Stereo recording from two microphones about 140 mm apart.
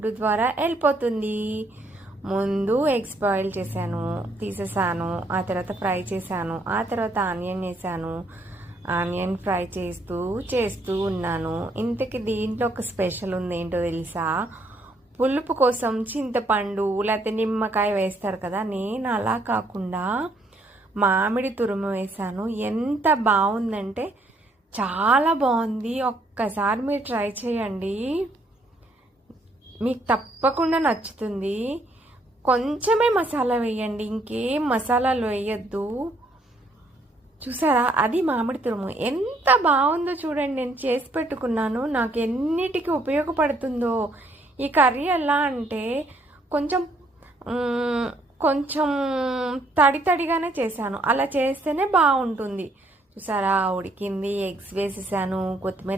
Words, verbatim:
ద్వారా వెళ్ళిపోతుంది. ముందు ఎగ్స్ బాయిల్ చేశాను, తీసేసాను. ఆ తర్వాత ఫ్రై చేశాను. ఆ తర్వాత ఆనియన్ వేసాను. ఆనియన్ ఫ్రై చేస్తూ చేస్తూ ఉన్నాను. ఇంతకీ దీంట్లో ఒక స్పెషల్ ఉంది, ఏంటో తెలుసా? పులుపు కోసం చింతపండు లేకపోతే నిమ్మకాయ వేస్తారు కదా, నేను అలా కాకుండా మామిడి తురుము వేసాను. ఎంత బాగుందంటే చాలా బాగుంది. ఒక్కసారి మీరు ట్రై చేయండి, మీకు తప్పకుండా నచ్చుతుంది. కొంచెమే మసాలా వేయండి, ఇంకేం మసాలాలు వేయద్దు. చూసారా, అది మామిడి తురుము ఎంత బాగుందో చూడండి. నేను చేసి పెట్టుకున్నాను, నాకు ఎన్నిటికీ ఉపయోగపడుతుందో. ఈ కర్రీ ఎలా అంటే కొంచెం కొంచెం తడి తడిగానే చేశాను, అలా చేస్తేనే బాగుంటుంది. చూసారా, ఉడికింది. ఎగ్స్ వేసేసాను, కొత్తిమీర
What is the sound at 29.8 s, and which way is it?
Speech, 10° right (ahead or behind).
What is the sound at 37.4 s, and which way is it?
A woman's voice, 15° right (ahead or behind).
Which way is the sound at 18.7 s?
15° right (ahead or behind).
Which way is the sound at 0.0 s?
15° right (ahead or behind).